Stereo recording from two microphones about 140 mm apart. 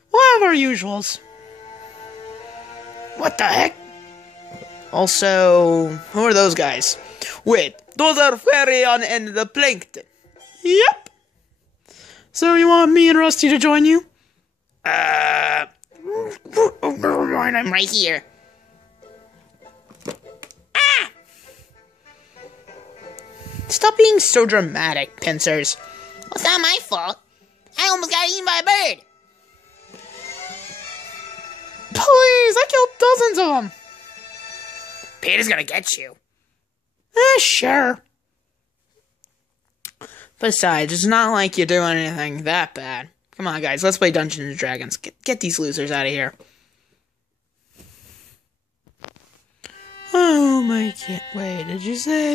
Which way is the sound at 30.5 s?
50° left (ahead or behind).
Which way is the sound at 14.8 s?
5° left (ahead or behind).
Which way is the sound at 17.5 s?
Centre (ahead or behind).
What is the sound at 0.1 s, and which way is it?
Music, 5° right (ahead or behind).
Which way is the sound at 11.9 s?
Centre (ahead or behind).